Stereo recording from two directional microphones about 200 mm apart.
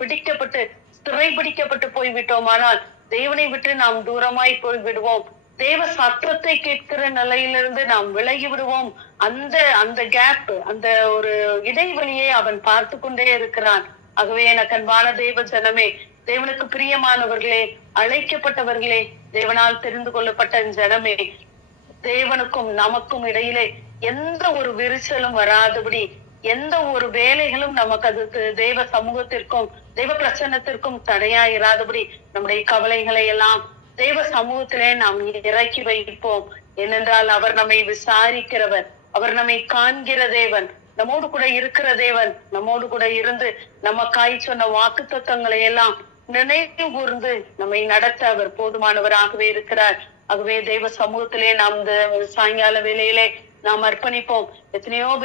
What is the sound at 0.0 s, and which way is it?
A woman's voice, 40° left (ahead or behind).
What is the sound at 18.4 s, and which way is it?
A man's voice, 40° left (ahead or behind).